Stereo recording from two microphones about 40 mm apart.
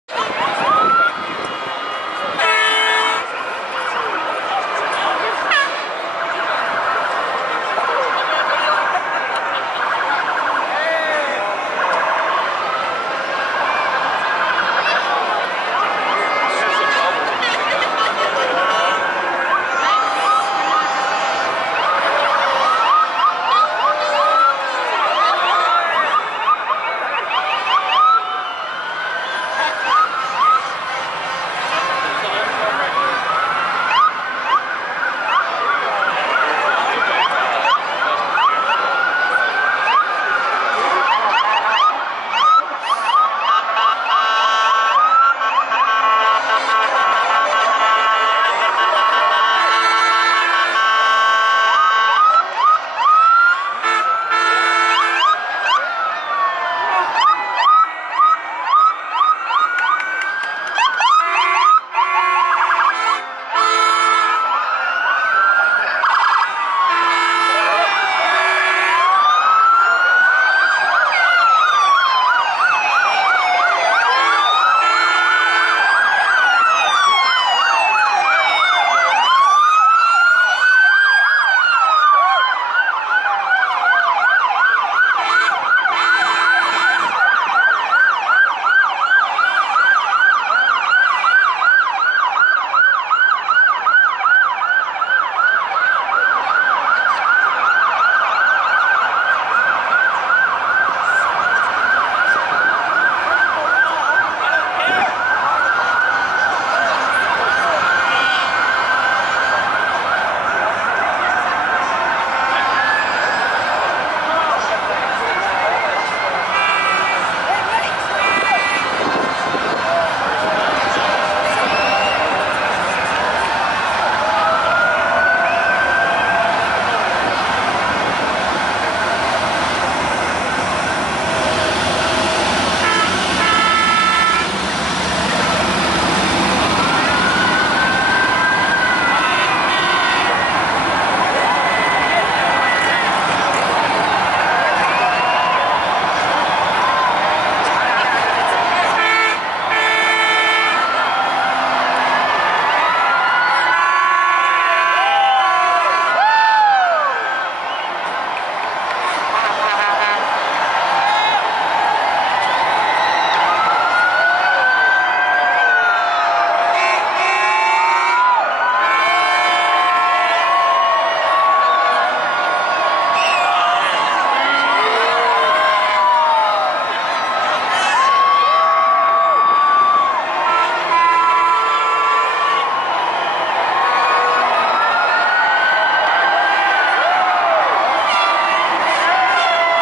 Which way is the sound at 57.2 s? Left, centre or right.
Centre.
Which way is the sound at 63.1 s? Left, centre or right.
Right.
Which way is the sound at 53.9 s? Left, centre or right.
Right.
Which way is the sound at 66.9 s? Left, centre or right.
Right.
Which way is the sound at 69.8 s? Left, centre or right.
Centre.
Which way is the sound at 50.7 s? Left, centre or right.
Centre.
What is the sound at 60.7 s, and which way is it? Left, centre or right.
Emergency vehicle, centre.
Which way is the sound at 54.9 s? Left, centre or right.
Centre.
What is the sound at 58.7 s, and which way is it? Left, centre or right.
Police car, right.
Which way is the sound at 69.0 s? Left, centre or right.
Left.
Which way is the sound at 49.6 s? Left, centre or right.
Centre.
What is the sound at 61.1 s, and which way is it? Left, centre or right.
Emergency vehicle, right.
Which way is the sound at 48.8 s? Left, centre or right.
Centre.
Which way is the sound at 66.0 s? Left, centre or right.
Centre.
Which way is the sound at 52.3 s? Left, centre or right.
Centre.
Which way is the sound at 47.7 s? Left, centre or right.
Centre.